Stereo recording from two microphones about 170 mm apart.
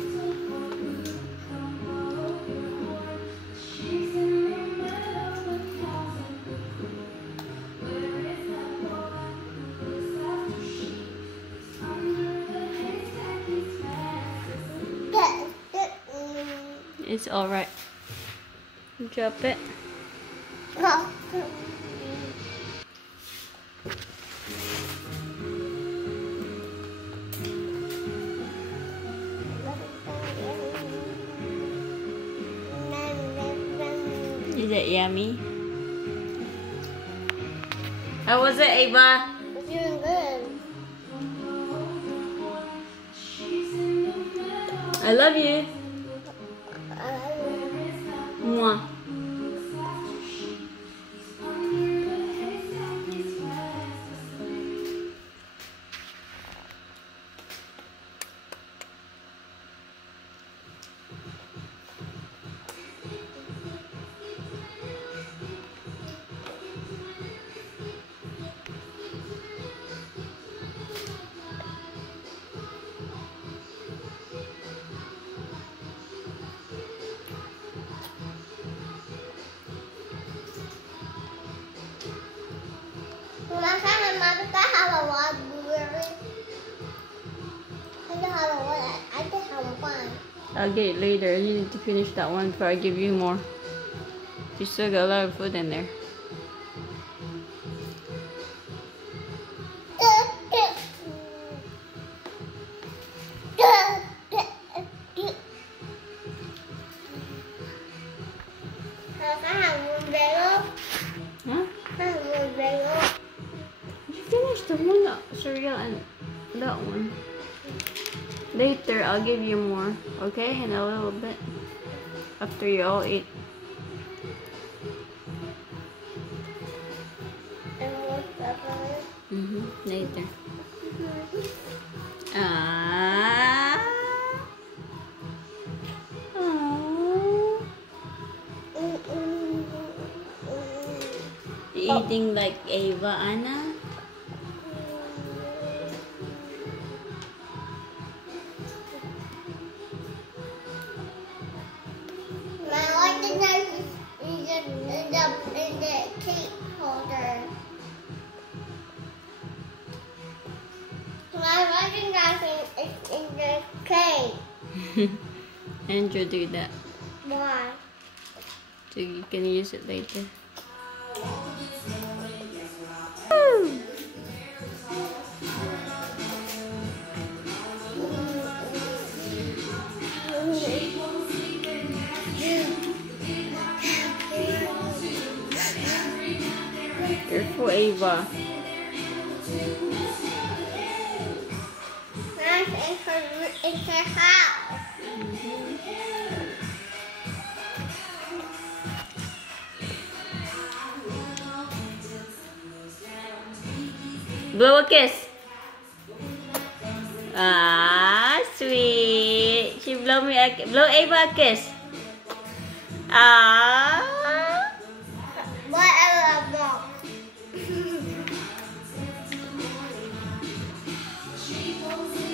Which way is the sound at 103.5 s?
5° left (ahead or behind).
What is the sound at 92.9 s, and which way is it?
Speech, 5° left (ahead or behind).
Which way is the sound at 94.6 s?
10° left (ahead or behind).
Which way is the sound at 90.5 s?
15° right (ahead or behind).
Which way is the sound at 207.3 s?
5° left (ahead or behind).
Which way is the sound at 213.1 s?
Centre (ahead or behind).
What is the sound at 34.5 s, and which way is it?
Music, 45° left (ahead or behind).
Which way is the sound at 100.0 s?
25° left (ahead or behind).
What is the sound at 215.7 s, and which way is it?
Child singing, 50° right (ahead or behind).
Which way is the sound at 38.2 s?
20° left (ahead or behind).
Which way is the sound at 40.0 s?
5° right (ahead or behind).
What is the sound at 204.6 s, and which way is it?
A woman's voice, centre (ahead or behind).